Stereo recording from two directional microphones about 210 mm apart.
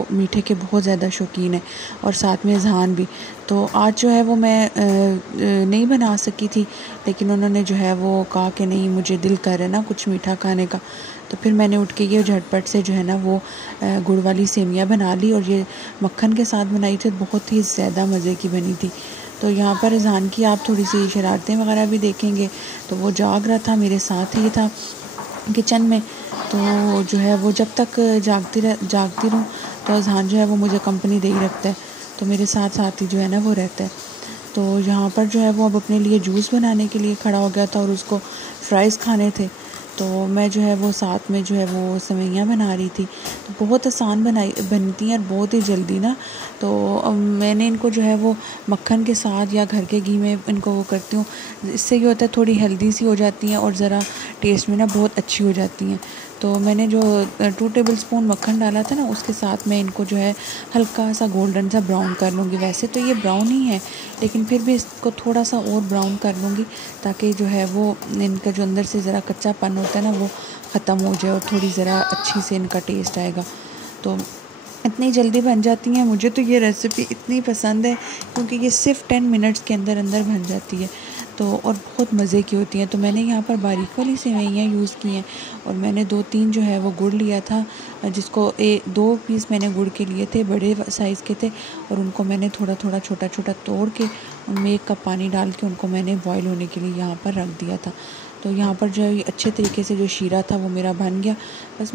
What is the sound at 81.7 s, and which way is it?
Speech, 35° right (ahead or behind).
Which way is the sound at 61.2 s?
35° right (ahead or behind).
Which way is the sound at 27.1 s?
35° right (ahead or behind).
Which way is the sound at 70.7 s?
35° right (ahead or behind).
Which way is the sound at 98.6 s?
35° right (ahead or behind).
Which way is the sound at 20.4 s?
35° right (ahead or behind).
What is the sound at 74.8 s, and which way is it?
Speech, 35° right (ahead or behind).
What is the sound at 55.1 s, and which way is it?
Speech, 40° right (ahead or behind).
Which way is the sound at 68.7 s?
35° right (ahead or behind).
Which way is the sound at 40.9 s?
30° right (ahead or behind).